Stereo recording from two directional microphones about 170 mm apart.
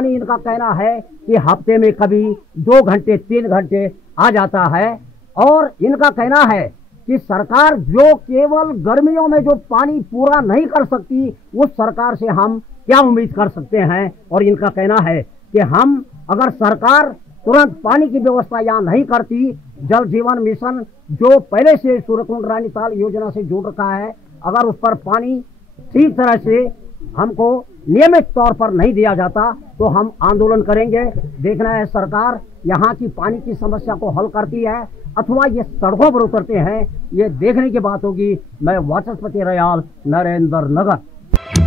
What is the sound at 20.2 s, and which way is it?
Speech, 20° left (ahead or behind).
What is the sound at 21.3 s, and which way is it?
A man's voice, 10° left (ahead or behind).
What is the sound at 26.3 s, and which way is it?
A man's voice, 15° left (ahead or behind).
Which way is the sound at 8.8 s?
10° left (ahead or behind).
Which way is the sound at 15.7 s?
25° left (ahead or behind).